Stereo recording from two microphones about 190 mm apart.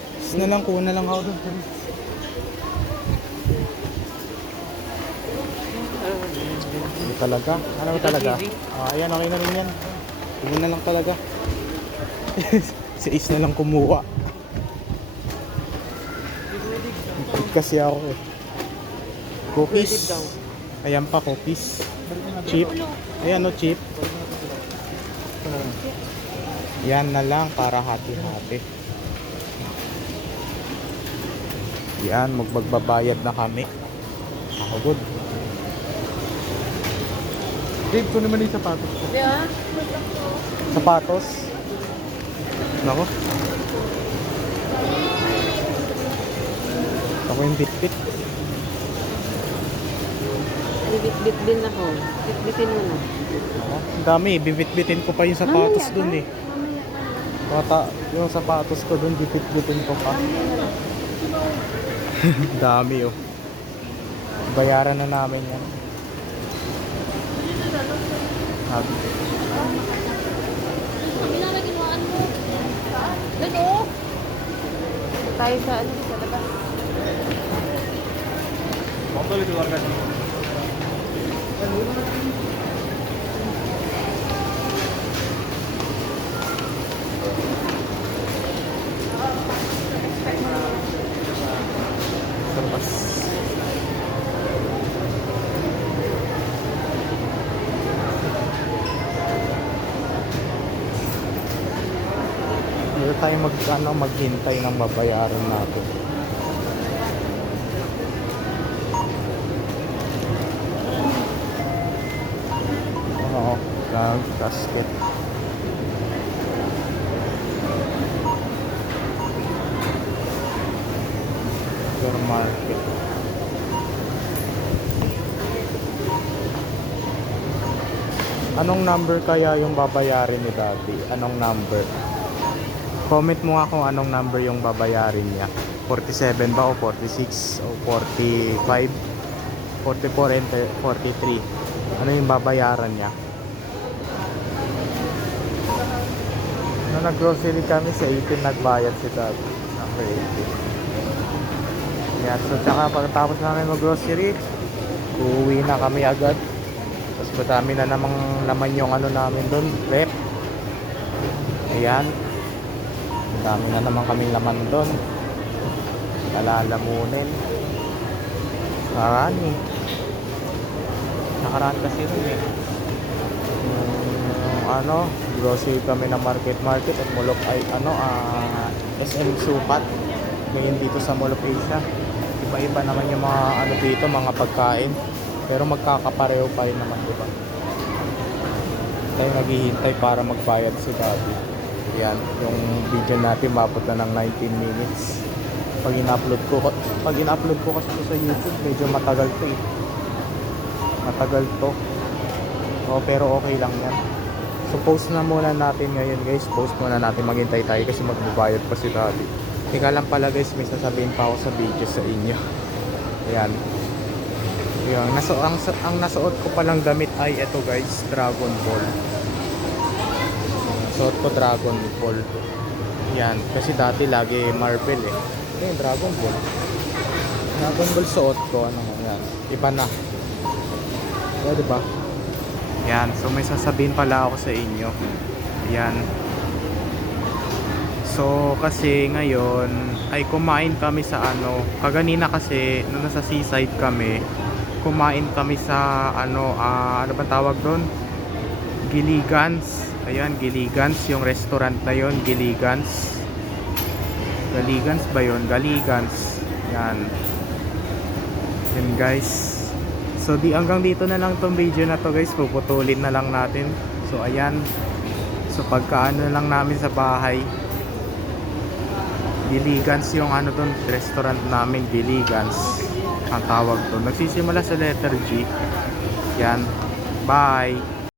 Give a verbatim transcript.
Is na lang, kuha na lang ako doon. Ano talaga? Ano ba talaga? Ah, ayan, okay na rin yan. Kuha na lang talaga. Si Is na lang kumuha. Kasi ako eh. Cookies. Ayan pa, cookies. Cheap. Ayan o, cheap. Yan na lang para hati-hati. Yan, magbabayad na kami. Ako good. Dave, ko naman yung sapatos. Yeah. Sapatos? Nako. Ako yung bit-bit. Bibit-bit din ako. Bit-bitin mo na. Nako. Ang dami, bibit-bitin ko pa yung sapatos dun eh. Mata, yung sapatos ko dun, bibit-bitin ko pa. Dami oh. Bayaran na namin yan. Habi. Tayo sa ano sa labas. Motor itu warga sini. Terpas. Dito tayo mag, ano, maghintay ng mabayaran natin. Oo, ang casket. Supermarket. Anong number kaya yung babayarin ni Daddy? Anong number? Comment mo nga kung anong number yung babayarin niya. forty-seven ba o forty-six o forty-five, forty-four and forty-three. Ano yung babayaran niya? Nung nag-grocery kami sa eighteen, nagbayad si Daddy. Number eighteen. Yan, so tsaka pagkatapos namin mag-grocery, uuwi na kami agad. Tapos madami na namang laman yung ano namin doon, rep. Ayan. Dami na naman kaming laman doon. Kalalamunin. Marami. Nakaraan kasi rin eh. Um, ano, grocery kami na market market at Mall of ay ano, uh, S M Sukat. Ngayon dito sa Mall of Asia. Iba-iba naman yung mga ano dito, mga pagkain. Pero magkakapareho pa rin naman, diba? Tayo naghihintay para magbayad si Daddy. Yan, yung video natin mabot na ng nineteen minutes. Pag in-upload ko, pag in-upload ko kasi sa YouTube, medyo matagal to eh. Matagal to. O, pero okay lang yan. So post na muna natin ngayon guys. Post muna natin, maghintay tayo kasi magbabayad pa si Daddy. Teka lang pala guys, may sasabihin pa ako sa video sa inyo. Ayan. Ayan. Naso, ang, ang nasuot ko palang damit ay ito guys, Dragon Ball. Suot ko Dragon Ball. Yan, kasi dati lagi Marvel eh. Ayun, Dragon Ball. Dragon Ball suot ko, ano yan. Iba na. Yeah, diba? Yan, so may sasabihin pala ako sa inyo. Yan. So kasi ngayon ay kumain kami sa ano, kaganina kasi nung nasa seaside kami, kumain kami sa ano, uh, ano ba tawag doon? Giligans. Ayan, Giligans, yung restaurant na yon, Giligans. Galigans ba yun? Galigans. Yan. Yan guys. So di hanggang dito na lang tong video na to guys. Puputulin na lang natin. So ayan. So pagkaano lang namin sa bahay. Giligans yung ano tong restaurant namin, Giligans. Ang tawag to. Nagsisimula sa letter G. Yan. Bye.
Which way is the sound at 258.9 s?
5° left (ahead or behind).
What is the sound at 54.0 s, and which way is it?
Speech, 30° left (ahead or behind).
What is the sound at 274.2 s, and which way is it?
Speech, 10° left (ahead or behind).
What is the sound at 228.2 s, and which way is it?
Speech, 35° left (ahead or behind).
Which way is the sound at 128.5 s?
25° left (ahead or behind).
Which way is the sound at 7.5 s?
30° left (ahead or behind).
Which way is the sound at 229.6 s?
30° left (ahead or behind).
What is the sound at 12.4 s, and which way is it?
Speech, 35° left (ahead or behind).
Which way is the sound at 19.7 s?
30° left (ahead or behind).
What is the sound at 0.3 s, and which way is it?
Speech, 35° left (ahead or behind).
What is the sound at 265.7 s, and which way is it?
Speech, 10° left (ahead or behind).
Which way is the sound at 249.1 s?
5° left (ahead or behind).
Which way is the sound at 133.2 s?
30° left (ahead or behind).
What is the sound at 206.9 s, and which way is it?
Speech, 20° left (ahead or behind).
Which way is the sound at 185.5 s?
25° left (ahead or behind).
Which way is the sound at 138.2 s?
20° left (ahead or behind).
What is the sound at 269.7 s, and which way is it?
Speech, 15° left (ahead or behind).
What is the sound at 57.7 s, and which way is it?
Speech, 25° left (ahead or behind).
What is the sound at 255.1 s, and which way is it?
Speech, 10° left (ahead or behind).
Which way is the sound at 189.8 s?
30° left (ahead or behind).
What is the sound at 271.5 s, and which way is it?
Speech, 10° left (ahead or behind).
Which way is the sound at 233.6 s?
5° left (ahead or behind).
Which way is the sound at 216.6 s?
10° left (ahead or behind).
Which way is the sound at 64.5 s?
25° left (ahead or behind).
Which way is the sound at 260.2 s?
10° left (ahead or behind).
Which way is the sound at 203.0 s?
20° left (ahead or behind).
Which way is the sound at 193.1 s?
20° left (ahead or behind).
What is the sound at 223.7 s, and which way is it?
Speech, 25° left (ahead or behind).